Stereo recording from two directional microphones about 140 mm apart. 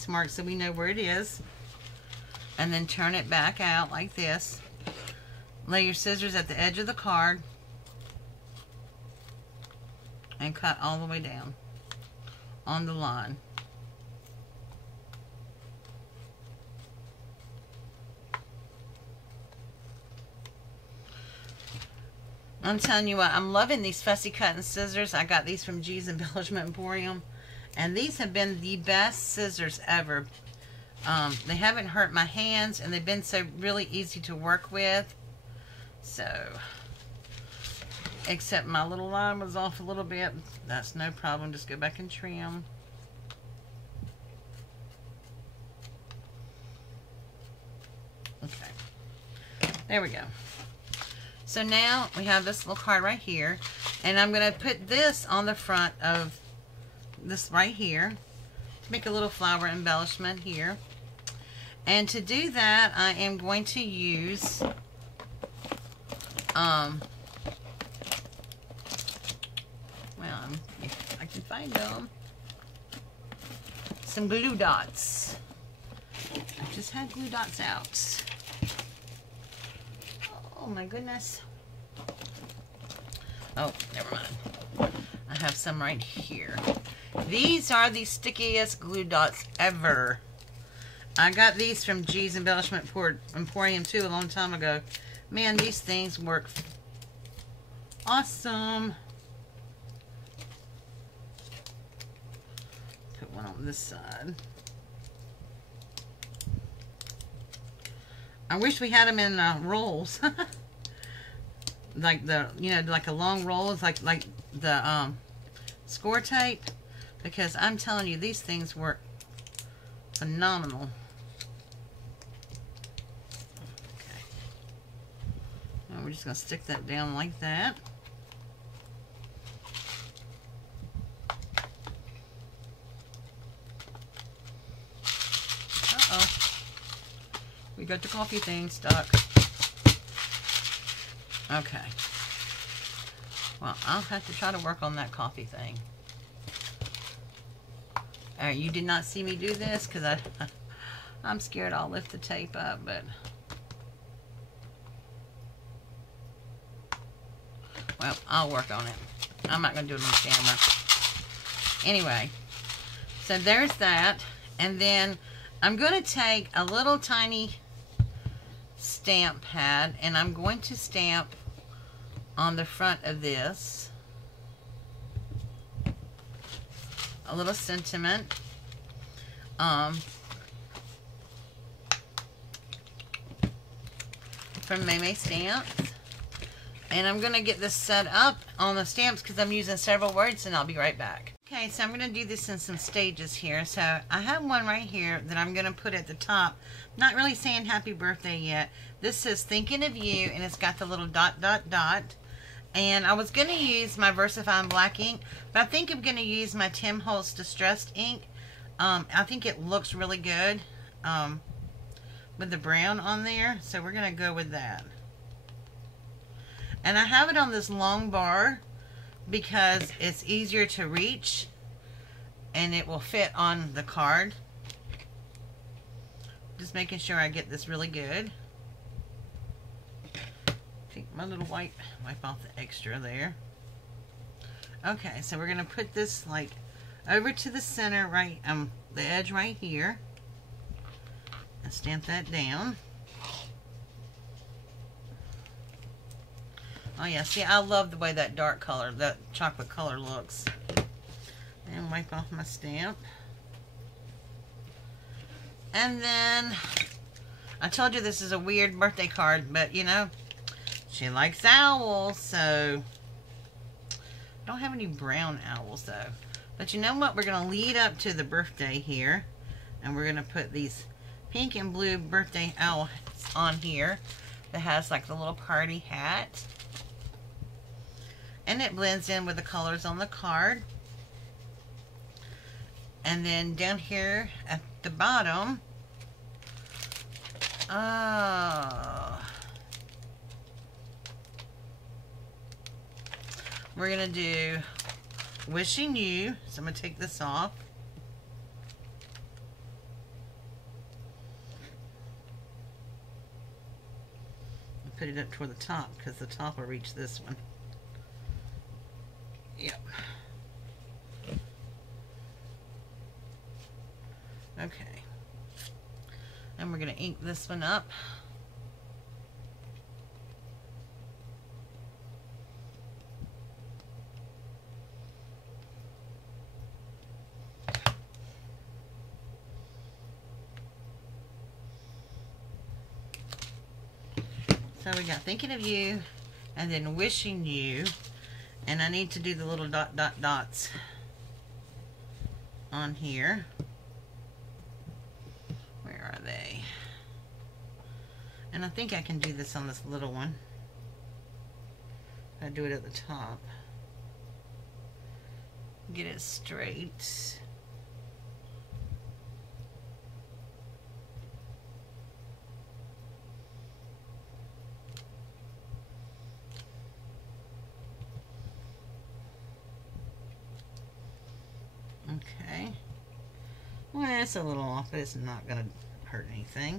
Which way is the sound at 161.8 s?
10° left (ahead or behind).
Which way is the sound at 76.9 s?
15° left (ahead or behind).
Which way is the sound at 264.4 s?
10° right (ahead or behind).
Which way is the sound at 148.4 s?
5° left (ahead or behind).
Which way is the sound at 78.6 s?
45° left (ahead or behind).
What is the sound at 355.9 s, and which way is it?
Speech, 5° right (ahead or behind).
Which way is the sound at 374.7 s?
5° right (ahead or behind).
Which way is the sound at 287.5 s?
5° right (ahead or behind).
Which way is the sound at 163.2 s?
10° left (ahead or behind).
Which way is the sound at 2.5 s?
10° left (ahead or behind).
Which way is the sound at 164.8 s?
5° left (ahead or behind).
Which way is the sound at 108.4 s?
10° left (ahead or behind).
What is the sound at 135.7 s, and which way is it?
Rattle, 35° left (ahead or behind).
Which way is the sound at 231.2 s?
5° right (ahead or behind).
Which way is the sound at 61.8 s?
10° left (ahead or behind).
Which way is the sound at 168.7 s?
10° left (ahead or behind).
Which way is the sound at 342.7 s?
5° right (ahead or behind).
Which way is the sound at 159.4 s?
10° left (ahead or behind).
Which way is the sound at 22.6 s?
Centre (ahead or behind).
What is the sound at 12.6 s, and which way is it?
Speech, 15° left (ahead or behind).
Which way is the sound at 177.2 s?
5° left (ahead or behind).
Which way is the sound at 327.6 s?
10° right (ahead or behind).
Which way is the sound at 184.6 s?
5° left (ahead or behind).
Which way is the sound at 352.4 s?
10° right (ahead or behind).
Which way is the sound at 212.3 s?
10° right (ahead or behind).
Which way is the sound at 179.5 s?
5° left (ahead or behind).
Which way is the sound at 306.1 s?
Centre (ahead or behind).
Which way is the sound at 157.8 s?
10° left (ahead or behind).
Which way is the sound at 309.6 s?
10° right (ahead or behind).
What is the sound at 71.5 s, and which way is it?
Speech, 20° left (ahead or behind).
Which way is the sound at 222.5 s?
5° right (ahead or behind).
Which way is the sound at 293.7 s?
5° right (ahead or behind).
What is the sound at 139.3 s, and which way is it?
Music, 30° left (ahead or behind).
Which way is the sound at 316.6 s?
10° right (ahead or behind).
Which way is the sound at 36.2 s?
10° left (ahead or behind).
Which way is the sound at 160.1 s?
25° left (ahead or behind).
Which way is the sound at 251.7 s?
5° right (ahead or behind).